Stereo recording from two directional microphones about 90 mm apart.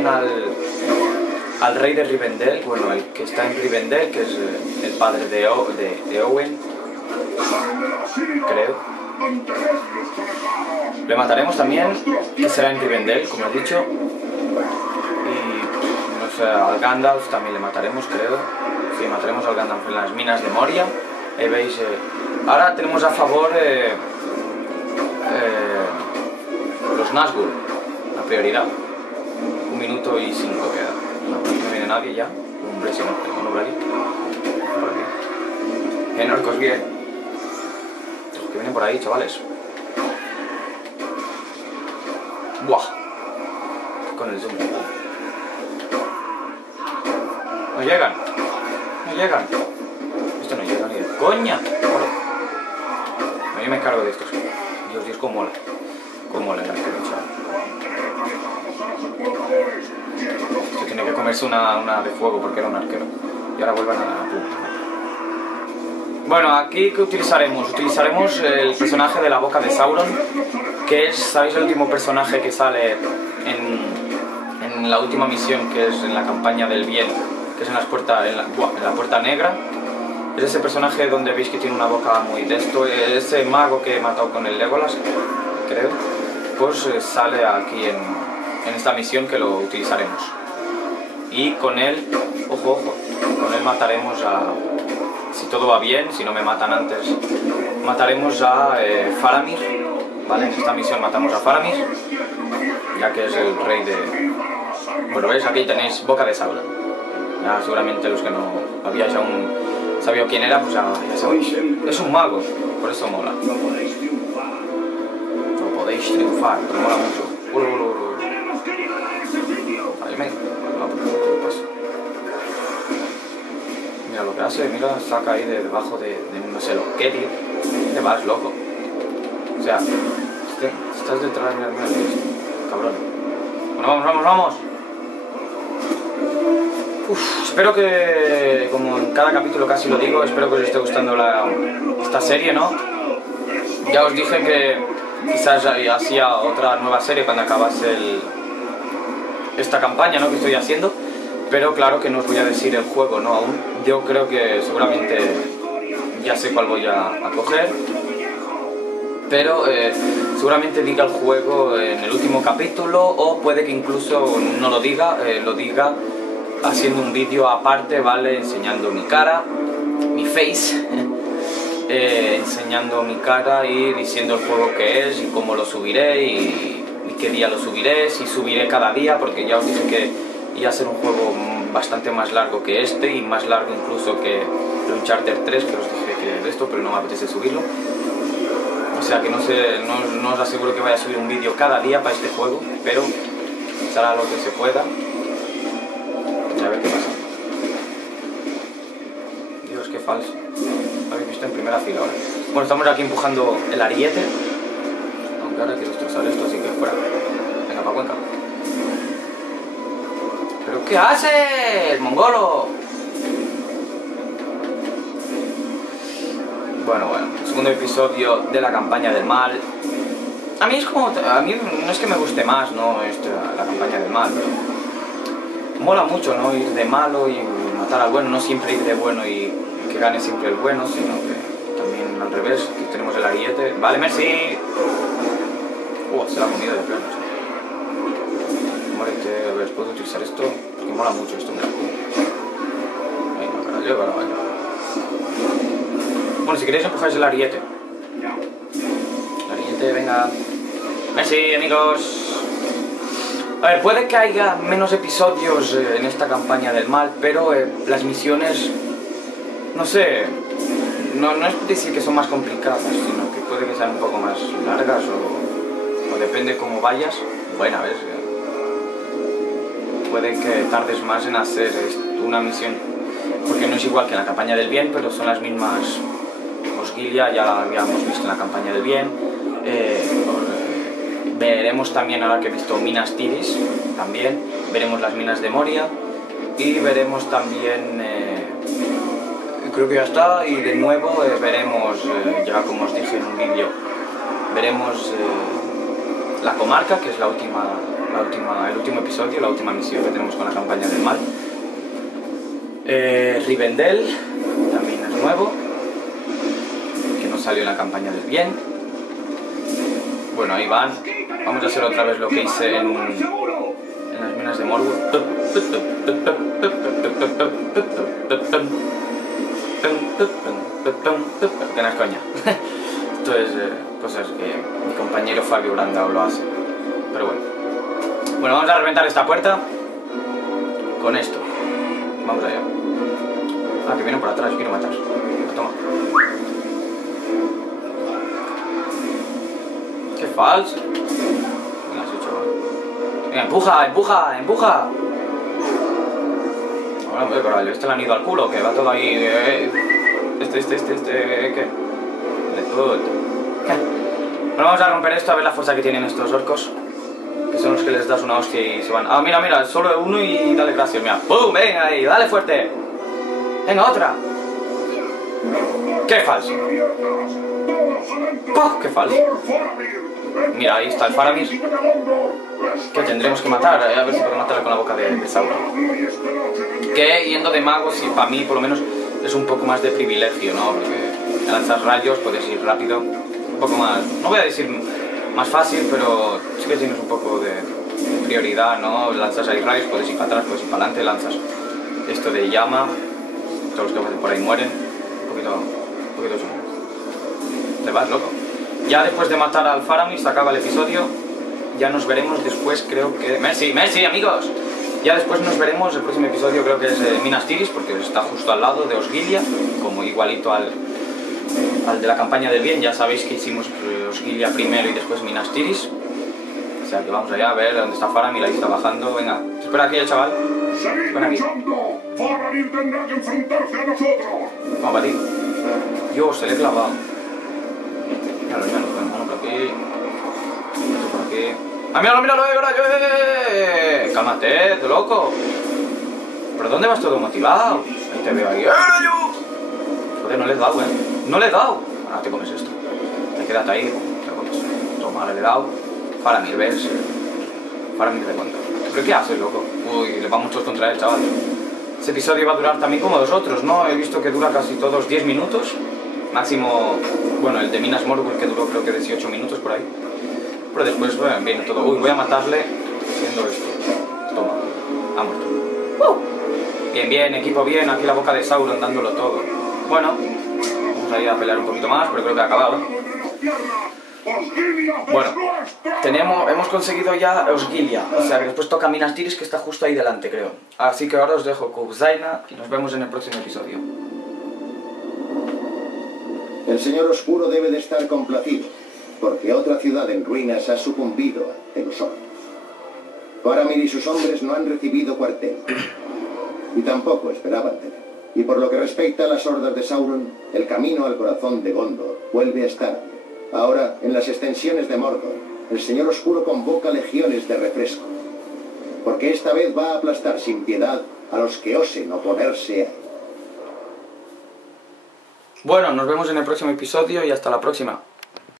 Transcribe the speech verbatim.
Al, al rey de Rivendell, bueno, el que está en Rivendell, que es el padre de, o, de, de Owen, creo. Le mataremos también, que será en Rivendell, como he dicho. Y no sé, al Gandalf también le mataremos, creo. Sí, mataremos al Gandalf en las minas de Moria. Ahí veis, eh, ahora tenemos a favor eh, eh, los Nazgûl, la prioridad. Un minuto y cinco queda. No, no viene nadie ya. Hombre, si no, tengo uno por aquí. Por aquí. En orcos bien. Los que vienen por ahí, chavales. Buah. Con el zoom. No llegan. No llegan. Esto no llega ni de coña. Vale. Yo me encargo de estos. Dios, Dios, cómo mola. Cómo mola la lucha. Esto tiene que comerse una, una de fuego porque era un arquero. Y ahora vuelvan a la punta. Bueno, aquí ¿qué utilizaremos? Utilizaremos el personaje de la boca de Sauron, que es, ¿sabéis el último personaje que sale en, en la última misión, que es en la campaña del bien, que es en, las puertas, en, la, buah, en la puerta negra? Es ese personaje donde veis que tiene una boca muy de esto, ese mago que he matado con el Legolas, creo, pues sale aquí en, en esta misión que lo utilizaremos. Y con él, ojo, ojo, con él mataremos a, si todo va bien, si no me matan antes, mataremos a eh, Faramir, ¿vale? En esta misión matamos a Faramir, ya que es el rey de... Bueno, veis, aquí tenéis boca de Sauron. Ya seguramente los que no habíais aún sabido quién era, pues ya, ya sabéis. Es un mago, por eso mola. No podéis triunfar, pero mola mucho. Uh, uh, uh, uh. Ahí me... No, no paso. Mira lo que hace, mira, saca ahí de debajo de, de no sé lo que, tío. Te vas, loco. O sea, este, estás detrás, mira, mira, cabrón. Bueno, vamos, vamos, vamos. Uf, espero que, como en cada capítulo casi lo digo, espero que os esté gustando la, esta serie, ¿no? Ya os dije que quizás hacía otra nueva serie cuando acabase el, esta campaña, ¿no?, que estoy haciendo, pero claro que no os voy a decir el juego, ¿no?, aún. Yo creo que seguramente ya sé cuál voy a, a coger, pero eh, seguramente diga el juego en el último capítulo, o puede que incluso no lo diga, eh, lo diga haciendo un vídeo aparte, ¿vale?, enseñando mi cara, mi face, eh, enseñando mi cara y diciendo el juego que es y cómo lo subiré y, y qué día lo subiré, si subiré cada día, porque ya os dije que iba a ser un juego bastante más largo que este y más largo incluso que el Uncharted tres, que os dije que de esto, pero no me apetece subirlo. O sea que no, sé, no, no os aseguro que vaya a subir un vídeo cada día para este juego, pero será lo que se pueda. A ver qué pasa. Dios, qué falso. Lo habéis visto en primera fila ahora. Bueno, estamos aquí empujando el ariete. Aunque ahora quiero destrozar esto, así que fuera. Venga, pa' Cuenca. ¿Pero qué haces, mongolo? Bueno, bueno. Segundo episodio de la campaña del mal. A mí es como... A mí no es que me guste más, ¿no?, este, la campaña del mal, pero... Mola mucho, ¿no?, ir de malo y matar al bueno, no siempre ir de bueno y que gane siempre el bueno, sino que también al revés. Aquí tenemos el ariete. Vale, merci. Uh, se la ha comido de pleno. Muérete, a ver, puedo utilizar esto, porque mola mucho esto, mira. Venga, carajo, carajo, vaya. Bueno, si queréis empujáis el ariete. El ariete, venga. Merci, amigos. A ver, puede que haya menos episodios eh, en esta campaña del mal, pero eh, las misiones No sé, no, no es decir que son más complicadas, sino que puede que sean un poco más largas o, o depende cómo vayas. Bueno, a ver, puede que tardes más en hacer una misión, porque no es igual que en la campaña del bien, pero son las mismas. Osgiliath ya la habíamos visto en la campaña del bien. Eh, veremos también, ahora que he visto Minas Tirith, también veremos las minas de Moria y veremos también, eh, creo que ya está, y de nuevo eh, veremos, eh, ya como os dije en un vídeo, veremos eh, la comarca, que es la última, la última, el último episodio, la última misión que tenemos con la campaña del mal. Eh, Rivendell también es nuevo, que no salió en la campaña del bien. Bueno, ahí van. Vamos a hacer otra vez lo que hice en, en las minas de Morgul. Que no es coña. Esto es eh, cosas que mi compañero Fabio Brandao lo hace. Pero bueno. Bueno, vamos a reventar esta puerta con esto. Vamos allá. Ah, que vienen por atrás, yo quiero matar. Toma. ¡Qué falso! Me lo has hecho. Venga, empuja, empuja, empuja. Bueno, pues, pero este le han ido al culo, que va todo ahí. Eh, este, este, este, este. ¿Qué? De todo. Bueno, vamos a romper esto a ver la fuerza que tienen estos orcos. Que son los que les das una hostia y se van. Ah, mira, mira, solo uno y dale gracias, mira. ¡Pum! Venga ahí, dale fuerte. Venga, otra. ¡Qué falso! ¡Pah! ¡Qué falso! Mira, ahí está el Faramir. Que tendremos que matar, eh, a ver si podemos matarle con la boca de, de Sauron. Que yendo de magos, y para mí por lo menos es un poco más de privilegio, ¿no? Porque lanzas rayos, puedes ir rápido. Un poco más, no voy a decir más fácil, pero sí que tienes un poco de, de prioridad, ¿no? Lanzas ahí rayos, puedes ir para atrás, puedes ir para adelante, lanzas esto de llama. Todos los que pasen por ahí mueren. Un poquito, un poquito sumo. Te vas, loco. Ya después de matar al Faramir se acaba el episodio. Ya nos veremos después, creo que... ¡Messi, Messi, amigos! Ya después nos veremos, el próximo episodio creo que es eh, Minas Tirith, porque está justo al lado de Osgiliath, como igualito al, al de la campaña del bien. Ya sabéis que hicimos eh, Osgiliath primero y después Minas Tirith. O sea que vamos allá a ver dónde está Faramir, ahí está bajando. Venga, espera aquí el chaval. Ven aquí. Faramir tendrá que enfrentarse a nosotros. Vamos para ti. Dios, se le he clavado. Míralo, míralo, uno por aquí. Otro por aquí. ¡Ah, míralo, míralo, eh, verdad! ¡Eh! ¡Cálmate, tú loco! ¿Pero dónde vas todo motivado? Ahí te veo ahí. Joder, no le he dado, eh. No le he dado. Ahora te comes esto. Te quédate ahí, te comes. Toma, ahora le he dado. Faramir, ¿ves? Faramir de cuento. ¿Pero qué haces, loco? Uy, le va muchos contra él, chaval. Este episodio va a durar también como los otros, ¿no? He visto que dura casi todos diez minutos. Máximo, bueno, el de Minas Morgul que duró creo que dieciocho minutos por ahí. Pero después bueno, viene todo. Uy, voy a matarle haciendo esto. Toma, ha muerto. Uh. Bien, bien, equipo bien. Aquí la boca de Sauron dándolo todo. Bueno, vamos a ir a pelear un poquito más, pero creo que ha acabado. Bueno, tenemos, hemos conseguido ya Osgiliath, o sea que después toca Minas Tirith, que está justo ahí delante, creo. Así que ahora os dejo con Zaina y nos vemos en el próximo episodio. El Señor Oscuro debe de estar complacido, porque otra ciudad en ruinas ha sucumbido ante los orcos. Faramir y sus hombres no han recibido cuartel, y tampoco esperaban tener. Y por lo que respecta a las hordas de Sauron, el camino al corazón de Gondor vuelve a estar. Ahora, en las extensiones de Mordor, el Señor Oscuro convoca legiones de refresco, porque esta vez va a aplastar sin piedad a los que osen oponerse a él. Bueno, nos vemos en el próximo episodio y hasta la próxima.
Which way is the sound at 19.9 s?
10° left (ahead or behind).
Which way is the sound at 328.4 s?
10° left (ahead or behind).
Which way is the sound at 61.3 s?
10° left (ahead or behind).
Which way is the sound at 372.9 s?
10° left (ahead or behind).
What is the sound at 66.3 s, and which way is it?
A man's voice, 10° left (ahead or behind).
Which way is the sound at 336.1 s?
15° left (ahead or behind).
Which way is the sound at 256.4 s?
10° left (ahead or behind).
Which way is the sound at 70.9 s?
10° left (ahead or behind).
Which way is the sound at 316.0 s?
10° left (ahead or behind).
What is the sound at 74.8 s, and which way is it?
A man's voice, 10° left (ahead or behind).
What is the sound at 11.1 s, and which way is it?
A man's voice, 10° left (ahead or behind).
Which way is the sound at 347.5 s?
10° left (ahead or behind).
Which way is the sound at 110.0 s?
5° left (ahead or behind).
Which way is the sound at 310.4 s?
10° left (ahead or behind).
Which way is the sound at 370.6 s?
5° left (ahead or behind).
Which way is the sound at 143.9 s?
10° left (ahead or behind).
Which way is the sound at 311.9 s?
10° left (ahead or behind).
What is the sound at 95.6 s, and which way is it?
Speech, 10° left (ahead or behind).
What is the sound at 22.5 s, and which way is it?
A man's voice, 10° left (ahead or behind).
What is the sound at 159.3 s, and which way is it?
A man's voice, 10° left (ahead or behind).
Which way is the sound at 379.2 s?
5° left (ahead or behind).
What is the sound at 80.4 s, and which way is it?
A man's voice, 10° left (ahead or behind).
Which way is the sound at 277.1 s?
10° left (ahead or behind).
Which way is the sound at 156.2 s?
10° left (ahead or behind).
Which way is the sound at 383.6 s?
10° left (ahead or behind).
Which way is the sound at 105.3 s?
10° left (ahead or behind).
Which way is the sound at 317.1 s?
10° left (ahead or behind).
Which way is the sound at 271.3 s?
10° left (ahead or behind).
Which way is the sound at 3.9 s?
10° left (ahead or behind).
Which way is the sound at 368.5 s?
10° left (ahead or behind).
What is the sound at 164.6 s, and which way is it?
A man's voice, 10° left (ahead or behind).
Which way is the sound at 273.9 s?
10° left (ahead or behind).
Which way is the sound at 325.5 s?
5° left (ahead or behind).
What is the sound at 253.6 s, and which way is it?
Speech, 5° left (ahead or behind).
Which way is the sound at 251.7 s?
5° left (ahead or behind).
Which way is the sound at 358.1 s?
10° left (ahead or behind).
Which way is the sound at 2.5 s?
10° left (ahead or behind).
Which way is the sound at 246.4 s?
10° left (ahead or behind).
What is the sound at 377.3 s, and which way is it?
A man's voice, 10° left (ahead or behind).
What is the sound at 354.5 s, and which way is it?
A man's voice, 10° left (ahead or behind).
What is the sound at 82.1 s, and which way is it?
A man's voice, 10° left (ahead or behind).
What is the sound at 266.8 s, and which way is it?
A man's voice, 10° left (ahead or behind).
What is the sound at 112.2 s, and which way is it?
Speech, 10° left (ahead or behind).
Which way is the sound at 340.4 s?
10° left (ahead or behind).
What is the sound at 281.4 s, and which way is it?
A man's voice, 10° left (ahead or behind).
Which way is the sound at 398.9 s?
10° left (ahead or behind).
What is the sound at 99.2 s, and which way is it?
Speech, 20° left (ahead or behind).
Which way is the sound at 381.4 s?
10° left (ahead or behind).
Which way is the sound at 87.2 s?
10° left (ahead or behind).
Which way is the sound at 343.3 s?
10° left (ahead or behind).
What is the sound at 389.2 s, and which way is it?
Speech, 10° left (ahead or behind).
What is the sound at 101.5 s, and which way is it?
Speech, 10° left (ahead or behind).